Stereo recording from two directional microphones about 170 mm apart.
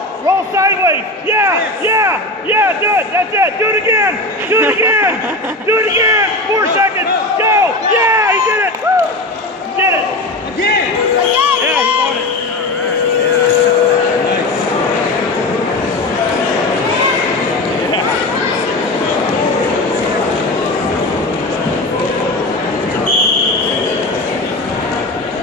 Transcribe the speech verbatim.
Roll sideways. Yeah, yeah, yeah, do it. That's it. Do it again. Do it again. Do it again. Four seconds. Go. Yeah, he did it. He did it. Again. Yeah, he won it.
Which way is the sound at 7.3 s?
15° right (ahead or behind).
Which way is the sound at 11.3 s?
10° right (ahead or behind).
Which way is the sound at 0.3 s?
15° right (ahead or behind).